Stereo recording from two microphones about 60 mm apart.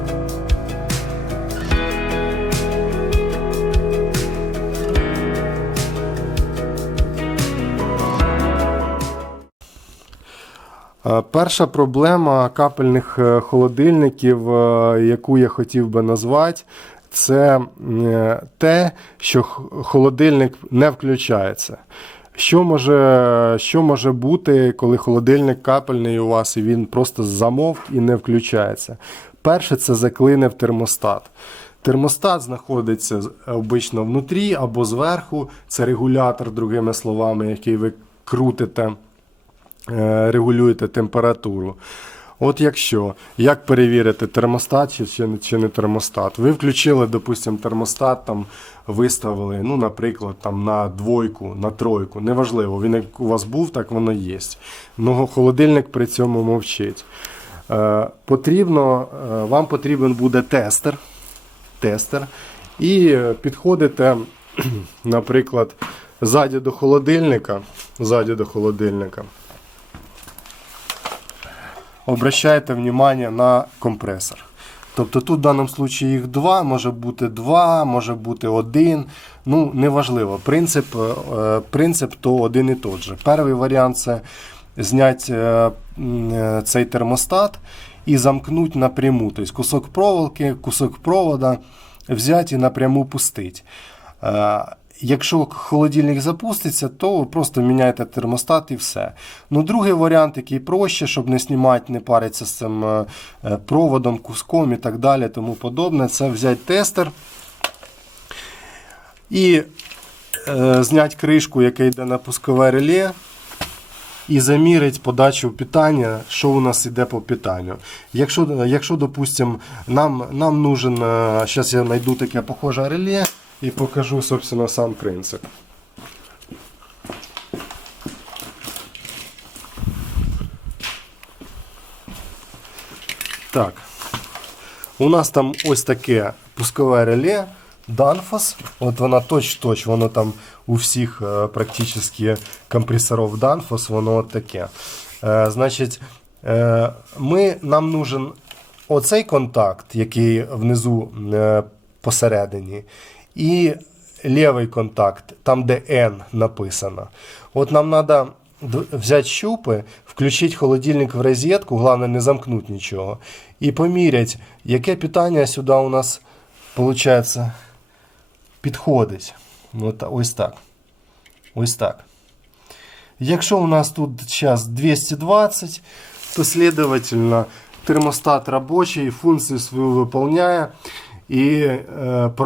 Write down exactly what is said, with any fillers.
Перша проблема капельних холодильників, яку я хотів би назвати, це те, що холодильник не включається. Що може, що може бути, коли холодильник капельний у вас і він просто замовк і не включається? Перше, це заклинив термостат. Термостат знаходиться обично внутрі або зверху. Це регулятор, другими словами, який ви крутите, регулюєте температуру. От якщо, як перевірити, термостат чи, чи, чи не термостат? Ви включили, допустимо, термостат, там, виставили, ну, наприклад, там, на двойку, на тройку, неважливо, він як у вас був, так воно є. Но холодильник при цьому мовчить. Е, потрібно, е, вам потрібен буде тестер, тестер і підходите, наприклад, ззаді до холодильника, ззаді до холодильника, обращайте внимание на компресор. Тобто тут в даному випадку їх два, може бути два, може бути один. Ну, неважливо. Принцип, принцип то один і той же. Перший варіант – це зняти цей термостат і замкнути напряму. Тобто кусок проволоки, кусок провода взяти і напряму пустити. Якщо холодильник запуститься, то ви просто міняєте термостат і все. Ну, другий варіант, який проще, щоб не знімати, не паритися з цим проводом, куском і так далі, тому подобне, це взяти тестер і е, зняти кришку, яка йде на пускове реле, і замірити подачу питання, що у нас йде по питанню. Якщо, якщо допустимо, нам, нам нужен, зараз я знайду таке похоже реле, і покажу, собственно, сам принцип. Так, у нас там ось таке пускове реле Danfoss. От вона точ-точ, воно там у всіх практично компресорів Danfoss, воно от таке. Е, значить, е, ми, нам нужен оцей контакт, який внизу е, посередині, і лівий контакт, там де N написано. От нам треба взяти щупи, включити холодильник в розетку, головне не замкнути нічого, і поміряти, яке питання сюди у нас, виходить, підходить. От, ось так. Ось так. Якщо у нас тут зараз двісті двадцять, то, следовательно, термостат робочий, функцію свою виконує, і е,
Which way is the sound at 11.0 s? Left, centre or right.
Centre.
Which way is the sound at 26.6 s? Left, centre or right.
Right.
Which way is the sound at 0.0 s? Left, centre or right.
Centre.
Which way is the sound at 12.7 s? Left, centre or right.
Right.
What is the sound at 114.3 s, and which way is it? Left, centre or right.
Speech, centre.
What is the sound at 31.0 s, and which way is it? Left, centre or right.
Speech, left.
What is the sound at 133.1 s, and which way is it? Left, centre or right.
Coin, centre.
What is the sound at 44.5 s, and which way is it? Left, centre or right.
Speech, right.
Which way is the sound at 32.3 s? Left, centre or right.
Centre.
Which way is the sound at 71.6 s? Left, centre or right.
Centre.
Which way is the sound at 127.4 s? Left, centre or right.
Right.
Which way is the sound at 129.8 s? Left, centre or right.
Right.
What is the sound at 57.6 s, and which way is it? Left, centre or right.
Speech, right.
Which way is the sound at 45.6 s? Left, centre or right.
Right.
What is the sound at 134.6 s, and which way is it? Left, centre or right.
Speech, centre.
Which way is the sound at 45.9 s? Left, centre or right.
Centre.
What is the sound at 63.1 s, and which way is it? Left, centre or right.
Speech, right.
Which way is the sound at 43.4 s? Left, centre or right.
Centre.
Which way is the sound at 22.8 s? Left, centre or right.
Right.